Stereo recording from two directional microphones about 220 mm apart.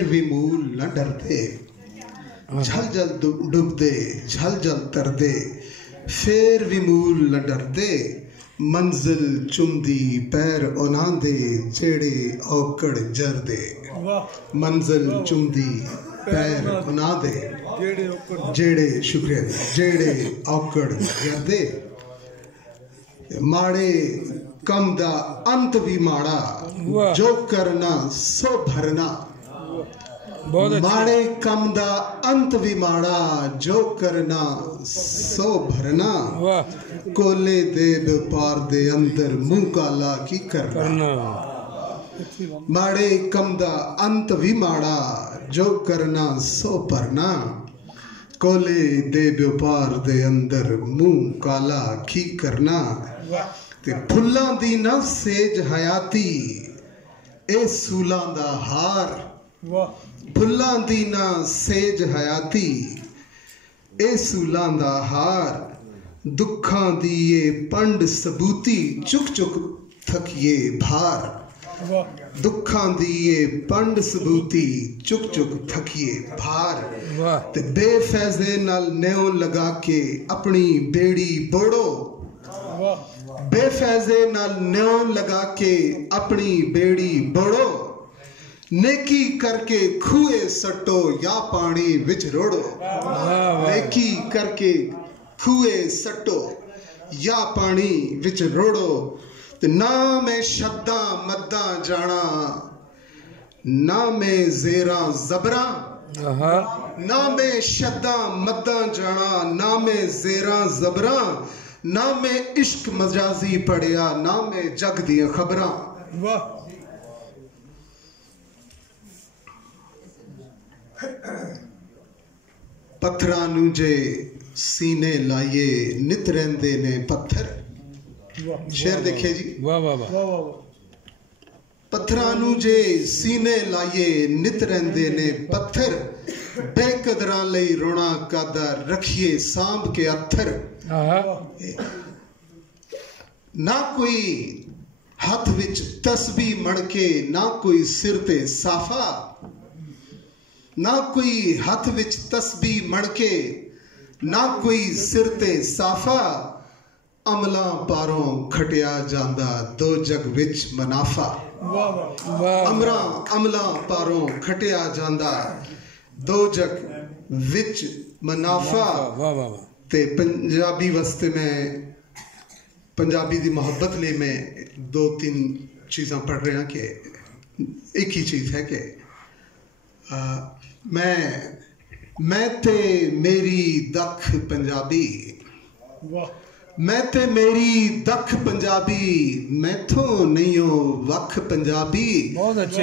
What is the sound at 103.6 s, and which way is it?
A man's voice, 45° left (ahead or behind).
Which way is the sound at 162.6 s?
45° left (ahead or behind).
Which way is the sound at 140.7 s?
45° right (ahead or behind).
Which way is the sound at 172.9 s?
40° left (ahead or behind).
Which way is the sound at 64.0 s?
50° left (ahead or behind).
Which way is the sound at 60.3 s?
45° left (ahead or behind).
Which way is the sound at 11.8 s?
25° left (ahead or behind).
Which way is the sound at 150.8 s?
40° left (ahead or behind).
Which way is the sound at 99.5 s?
40° left (ahead or behind).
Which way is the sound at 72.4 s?
45° left (ahead or behind).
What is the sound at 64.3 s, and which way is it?
A man's voice, 45° left (ahead or behind).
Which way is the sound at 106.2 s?
40° right (ahead or behind).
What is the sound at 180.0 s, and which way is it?
A man's voice, 50° left (ahead or behind).